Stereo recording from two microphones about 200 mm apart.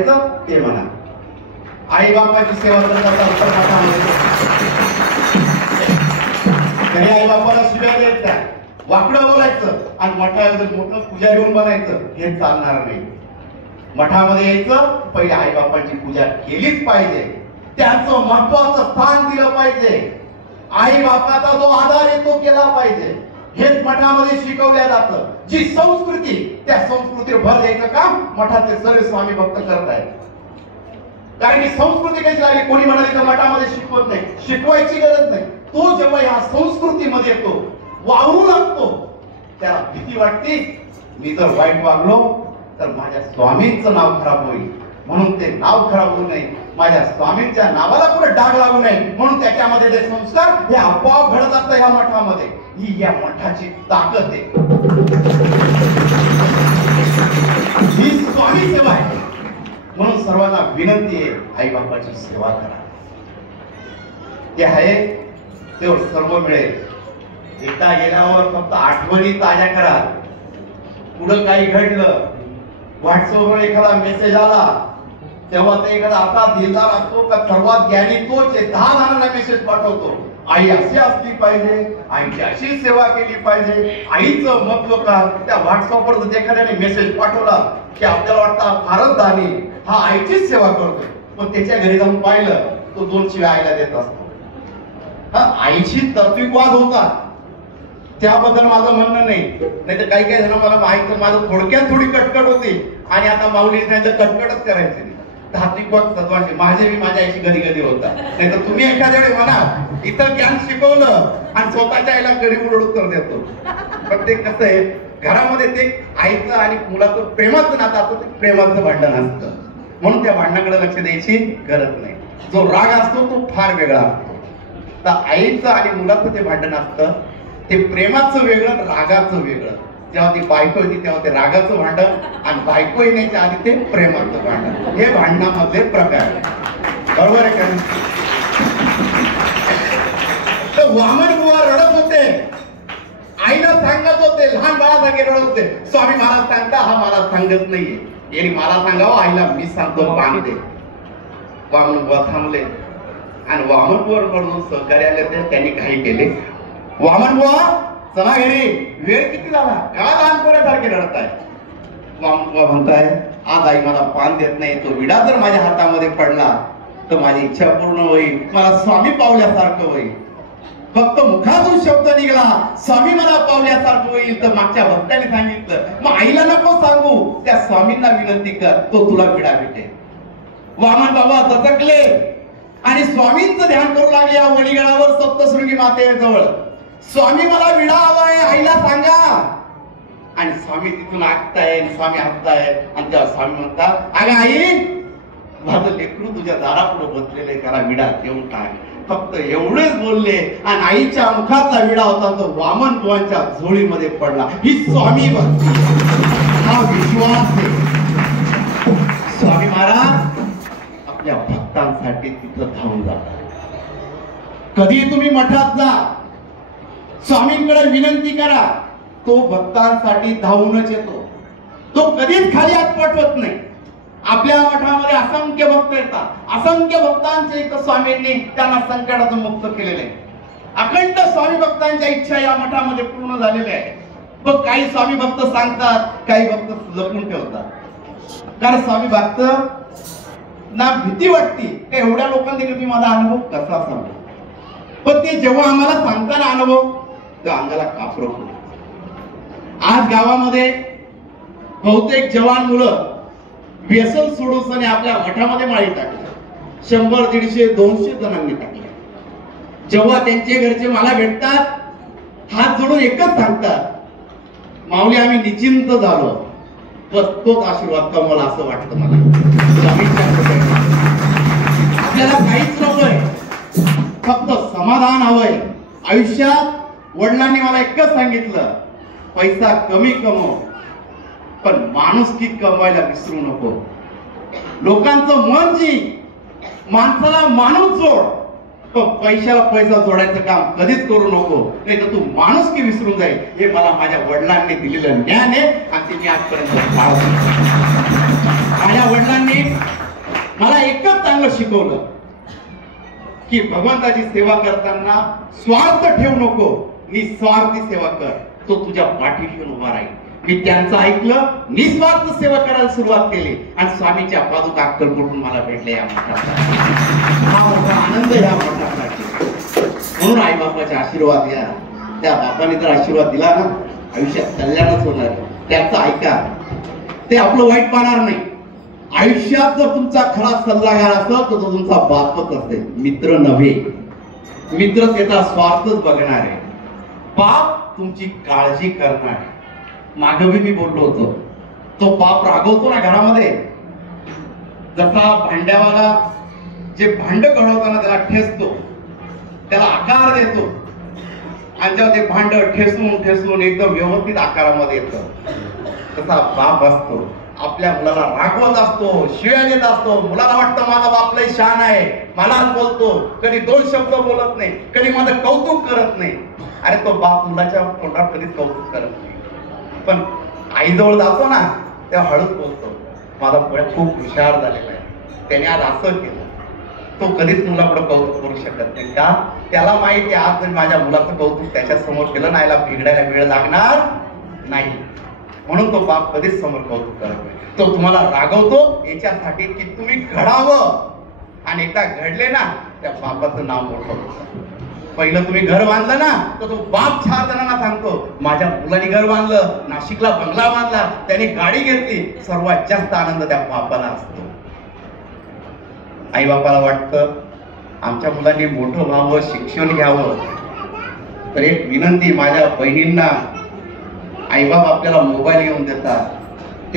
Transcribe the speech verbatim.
ते म्हणा. आई बापाची सेवा करत असाल तर तरी आई बापाला शिव्या द्यायच्या, वाकडं बोलायचं आणि मठामध्ये मोठं पुजारी होऊन बनायचं हे चालणार नाही. मठामध्ये यायचं, पहिले आई बापांची पूजा केलीच पाहिजे, त्यांचं महत्वाचं स्थान दिलं पाहिजे, आई बापाचा जो आधार आहे तो केला पाहिजे. हेच मठामध्ये शिकवल्या जातं. जी संस्कृती त्या संस्कृतीवर भर द्यायचं काम मठाचे सर्व स्वामी भक्त करत आहेत. कारण की संस्कृती कशी लागली, कोणी म्हणाले तर मठामध्ये शिकवत नाही, शिकवायची गरज नाही. तो जेव्हा या संस्कृतीमध्ये येतो, वावरू लागतो, त्याला भीती वाटते मी जर वाईट वागलो तर माझ्या स्वामींचं नाव खराब होईल, म्हणून ते नाव खराब होऊ नये, माझ्या स्वामींच्या नावाला पुढे डाग लागू नये, म्हणून त्याच्यामध्ये जे संस्कार हे आपोआप घडत असतात या मठामध्ये. ही या मठाची ताकद आहे, ही स्वामी सेवा आहे. म्हणून सर्वांना विनंती आहे, आई बापाची सेवा करा. ते आहे तेव्हा सर्व मिळेल. एकदा गेल्यावर फक्त आठवणी ताज्या करा. पुढं काही घडलं, व्हॉट्सअपवर एखादा मेसेज आला, तेव्हा ते एखादा असा दिलदार असतो का सर्वात ज्ञानी तोच आहे, दहा जणांना मेसेज पाठवतो, आई अशी असली पाहिजे, आईची अशी सेवा केली पाहिजे, आईचं महत्व का. त्या व्हॉट्सअपवर एखाद्याने मेसेज पाठवला की आपल्याला वाटतं फारच दानी, हा आईचीच सेवा करतोय, पण त्याच्या घरी जाऊन पाहिलं तो दोन शिव्या आईला देत असतो. आईची तत्विकवाद होता, त्याबद्दल माझं म्हणणं नाही. नाही तर काही काही जण मला माहिती, माझं थोडक्यात थोडी कटकट होती आणि आता माऊली कटकटच करायची. धात्विकवाद तत्वांची माझे मी माझ्या आईशी कधी कधी होता. नाही तर तुम्ही एखाद्या वेळी म्हणा इथं ज्ञान शिकवलं आणि स्वतःच्या आईला गरीब उलट उत्तर देतो. पण ते कसं आहे, घरामध्ये ते आईचं आणि मुलाचं प्रेमाचं नातं असतं, ते प्रेमाचं भांडण असतं, म्हणून त्या भांडणाकडे लक्ष द्यायची गरज नाही. जो राग असतो तो फार वेगळा असतो. तर आईचं आणि मुलाचं ते भांडण असतं, ते प्रेमाचं वेगळं, रागाचं वेगळं. जेव्हा ती बायको होती तेव्हा ते रागाचं भांडण, आणि बायको येण्याच्या आधी ते प्रेमाचं भांडण. हे भांडणामधले प्रकार, बरोबर आहे का. तर वामन बुवा रडत होते, आईला सांगत होते, लहान बाळासारखे रडत होते. स्वामी महाराज सांगता, हा मला सांगत नाहीये, यांनी मला सांगावं, आईला मी सांगतो पाहते. वामन बुवा थांबले आणि वामन बुवाकडून सहकार्य आले ते त्यांनी काही केले. वामन बुवा चला घरी, वेळ किती झाला, का लहानपणासारखे रडताय. वामन बुवा म्हणताय, आज आई मला पान देत नाही, तो विडा जर माझ्या हातामध्ये पडला तर माझी इच्छा पूर्ण होईल, मला स्वामी पावल्यासारखं होईल. फक्त मुखातून शब्द निघाला स्वामी मला पावल्यासारखं होईल, तर मागच्या भक्तांनी सांगितलं मग आईला नको सांगू, त्या स्वामींना विनंती कर, तो तुला विडा भेटेल. वामन बाबा दचकले आणि स्वामींचं ध्यान करू लागले. या वणीगडावर सप्तशृंगी मातेजवळ स्वामी मला विडा हवाय, आईला सांगा. आणि स्वामी तिथून ऐकताय, स्वामी हसताय, आणि तेव्हा स्वामी म्हणतात, अगं आई, माझं लेकरू तुझ्या दारापुढे बसलेले, त्याला विडा देऊन टाक. फक्त एवढेच बोलले आणि आईच्या मुखातला विडा होता तो वामन बुवांच्या झोळीमध्ये पडला. ही स्वामी भक्ती, हा विश्वास आहे. स्वामी महाराज आपल्या भक्तांसाठी तिथं धावून जातात. कधी तुम्ही मठात जा, स्वामींकडे विनंती करा, तो भक्तांसाठी धावूनच येतो. तो कधीच खाली हात पाठवत नाही. आपल्या मठामध्ये असंख्य भक्त येतात, असंख्य भक्तांचे इथं स्वामींनी त्यांना संकटातून मुक्त केलेले आहे. अखंड स्वामी भक्तांच्या इच्छा या मठामध्ये पूर्ण झालेल्या आहे. पण काही स्वामी भक्त सांगतात, काही भक्त लपून ठेवतात. कारण स्वामी भक्त ना भीती वाटते का एवढ्या लोकांनी तुम्ही माझा अनुभव कसा सांगू, पण ते जेव्हा आम्हाला सांगताना अनुभव तेव्हा अंगाला कापरो. आज गावामध्ये बहुतेक जवान मुलं व्यसन सोडून आपल्या मठामध्ये माळी टाकले. शंभर दीडशे दोनशे जणांनी टाकले. जेव्हा त्यांचे घरचे मला भेटतात, हात जोडून एकच सांगतात, माऊली आम्ही निश्चिंत झालो, बस तोच आशीर्वाद कमवला असं वाटतं मला. आपल्याला काहीच नकोय, फक्त समाधान हवंय आयुष्यात. वडिलांनी मला एकच सांगितलं, पैसा कमी कमव पण माणुसकी कमवायला विसरू नको. लोकांचं मन जी, माणसाला माणूस जोड, पण पैशाला पैसा जोडायचं काम कधीच करू नको, नाही तर तू माणुसकी विसरून जाईल. हे मला माझ्या वडिलांनी दिलेलं ज्ञान आहे आणि ते मी आजपर्यंत पाळतो. माझ्या वडिलांनी मला एकच चांगलं शिकवलं की भगवंताची सेवा करताना स्वार्थ ठेवू नको, निस्वार्थी सेवा कर, तो तुझ्या पाठीशी उभा राहील. मी त्यांचं ऐकलं, निस्वार्थ सेवा करायला सुरुवात केली आणि स्वामीच्या पादुका अक्कलकोटून मला भेटले. या मठाचा हा मोठा आनंद या मठासाठी. म्हणून आई बापाचे आशीर्वाद घ्या. त्या बापाने जर आशीर्वाद दिला ना, आयुष्यात कल्याणच होणार. त्याचं ऐका, ते आपलं वाईट पाहणार नाही. आयुष्यात जर तुमचा खरा सल्लागार असेल तर तो तुमचा बापच असेल, मित्र नव्हे. मित्र त्याचा स्वार्थच बघणार आहे, बाप तुमची काळजी करणार आहे. मागवी मी बोललो होतो, तो बाप रागवतो ना घरामध्ये, जसा भांड्यावाला जे भांड घडवताना त्याला ठेचतो, त्याला आकार देतो आणि जेव्हा ते भांड ठेचून ठेचून एकदम व्यवस्थित आकारामध्ये येतं, तसा बाप असतो. आपल्या मुलाला रागवत असतो, शिव्या देत असतो. मुलाला वाटतं माझा बाप लय शहाणा आहे, मलाच बोलतो, कधी दोन शब्द बोलत नाही, कधी माझं कौतुक करत नाही. अरे तो बाप मुलाच्या तोंडात कधीच कौतुक करत नाही, पण आईजवळ जातो ना तेव्हा हळूच बोलतो, माझा पुढे खूप हुशार झालेला आहे, त्याने आज असं केलं. तो कधीच मुलापुढे कौतुक करू शकत नाही. का? त्याला माहिती आहे आज जर माझ्या मुलाचं कौतुक त्याच्या समोर केलं ना, याला बिघडायला वेळ लागणार नाही. म्हणून तो बाप कधीच समोर कौतुक करत नाही. तो तुम्हाला रागवतो याच्यासाठी की तुम्ही घडावं, आणि एकदा घडले ना त्या बापाचं नाव मोठं होतं. पहिलं तुम्ही घर बांधलं ना तर तो बाप चार जणांना सांगतो, माझ्या मुलांनी घर बांधलं, नाशिकला बंगला बांधला, त्याने गाडी घेतली. सर्वात जास्त आनंद त्या बापाला असतो. आई बापाला वाटतं आमच्या मुलांनी मोठं व्हावं, शिक्षण घ्यावं. तर एक विनंती माझ्या बहिणींना, आई बाप आपल्याला मोबाईल घेऊन देतात,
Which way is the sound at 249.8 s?
40° left (ahead or behind).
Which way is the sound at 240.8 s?
30° left (ahead or behind).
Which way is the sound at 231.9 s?
10° left (ahead or behind).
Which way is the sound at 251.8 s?
45° left (ahead or behind).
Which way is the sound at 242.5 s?
35° left (ahead or behind).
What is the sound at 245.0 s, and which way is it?
Speech, 40° left (ahead or behind).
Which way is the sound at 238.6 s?
20° left (ahead or behind).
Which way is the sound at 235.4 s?
10° left (ahead or behind).